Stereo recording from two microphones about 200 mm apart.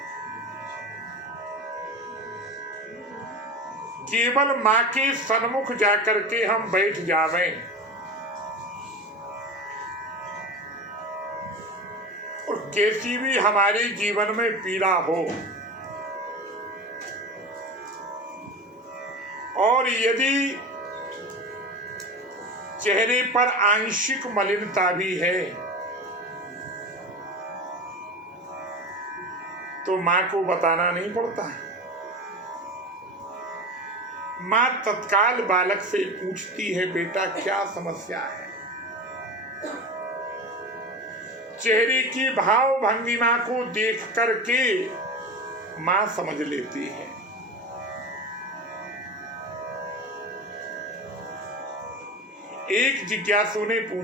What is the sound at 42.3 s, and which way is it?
Speech, 40° right (ahead or behind).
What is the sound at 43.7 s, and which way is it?
Speech, 40° right (ahead or behind).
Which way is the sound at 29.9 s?
40° right (ahead or behind).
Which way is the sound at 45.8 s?
40° right (ahead or behind).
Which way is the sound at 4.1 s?
40° right (ahead or behind).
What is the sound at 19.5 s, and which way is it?
Speech, 40° right (ahead or behind).